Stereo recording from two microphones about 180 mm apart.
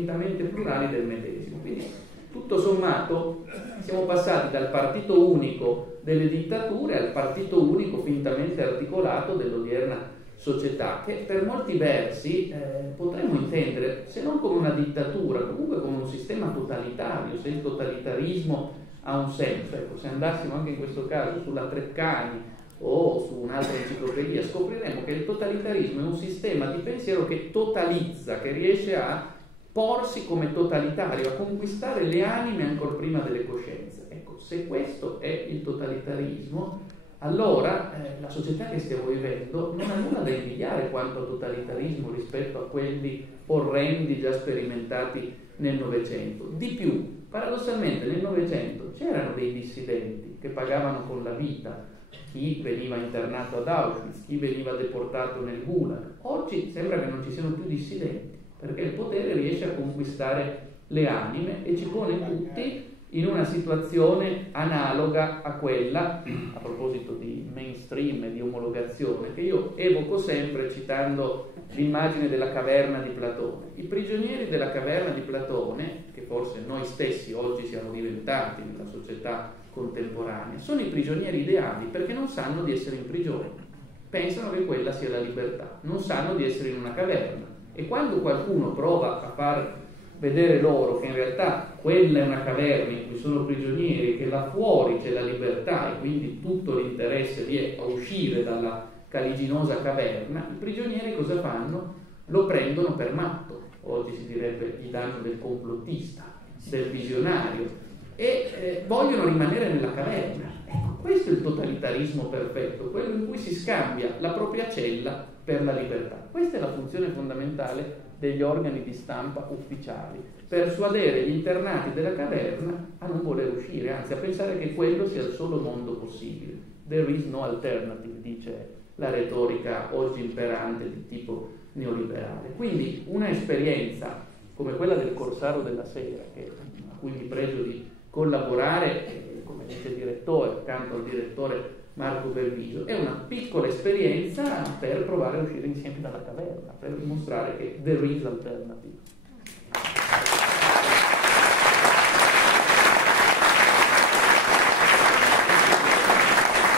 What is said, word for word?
plurali del medesimo. Quindi tutto sommato siamo passati dal partito unico delle dittature al partito unico fintamente articolato dell'odierna società, che per molti versi eh, potremmo intendere, se non come una dittatura, comunque come un sistema totalitario, se il totalitarismo ha un senso. Ecco, se andassimo anche in questo caso sulla Treccani o su un'altra enciclopedia, scopriremo che il totalitarismo è un sistema di pensiero che totalizza, che riesce a porsi come totalitario, a conquistare le anime ancor prima delle coscienze. Ecco, se questo è il totalitarismo, allora eh, la società che stiamo vivendo non ha nulla da invidiare quanto a totalitarismo rispetto a quelli orrendi già sperimentati nel Novecento. Di più, paradossalmente nel Novecento c'erano dei dissidenti che pagavano con la vita, chi veniva internato ad Auschwitz, chi veniva deportato nel Gulag. Oggi sembra che non ci siano più dissidenti, perché il potere riesce a conquistare le anime e ci pone tutti in una situazione analoga a quella, a proposito di mainstream e di omologazione, che io evoco sempre citando l'immagine della caverna di Platone. I prigionieri della caverna di Platone, che forse noi stessi oggi siamo diventati nella società contemporanea, sono i prigionieri ideali perché non sanno di essere in prigione, pensano che quella sia la libertà, non sanno di essere in una caverna, e quando qualcuno prova a far vedere loro che in realtà quella è una caverna in cui sono prigionieri, che là fuori c'è la libertà e quindi tutto l'interesse vi è a uscire dalla caliginosa caverna, i prigionieri cosa fanno? Lo prendono per matto, oggi si direbbe gli danno del complottista, del visionario, e eh, vogliono rimanere nella caverna. Ecco, questo è il totalitarismo perfetto, quello in cui si scambia la propria cella per la libertà. Questa è la funzione fondamentale degli organi di stampa ufficiali, persuadere gli internati della caverna a non voler uscire, anzi a pensare che quello sia il solo mondo possibile. There is no alternative, dice la retorica oggi imperante di tipo neoliberale. Quindi una esperienza come quella del Corsaro della Sera, che, a cui mi pregio di collaborare eh, come vice direttore accanto al direttore Marco Berviso, è una piccola esperienza per provare a uscire insieme dalla caverna, per dimostrare che there is alternative.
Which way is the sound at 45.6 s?
15° left (ahead or behind).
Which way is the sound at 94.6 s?
15° left (ahead or behind).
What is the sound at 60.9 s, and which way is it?
Speech, 15° left (ahead or behind).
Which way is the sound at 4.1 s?
15° left (ahead or behind).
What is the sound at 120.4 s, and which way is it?
Speech, 15° left (ahead or behind).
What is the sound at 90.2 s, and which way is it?
A man's voice, 10° left (ahead or behind).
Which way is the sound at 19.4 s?
15° left (ahead or behind).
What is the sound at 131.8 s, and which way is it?
Speech, 15° left (ahead or behind).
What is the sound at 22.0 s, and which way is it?
Speech, 15° left (ahead or behind).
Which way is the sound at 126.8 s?
10° left (ahead or behind).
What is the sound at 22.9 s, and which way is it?
Dog, 15° left (ahead or behind).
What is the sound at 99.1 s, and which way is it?
A man's voice, 15° left (ahead or behind).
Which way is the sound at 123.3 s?
15° left (ahead or behind).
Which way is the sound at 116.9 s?
10° left (ahead or behind).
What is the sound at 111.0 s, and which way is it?
A man's voice, 15° left (ahead or behind).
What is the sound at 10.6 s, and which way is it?
Speech, 15° left (ahead or behind).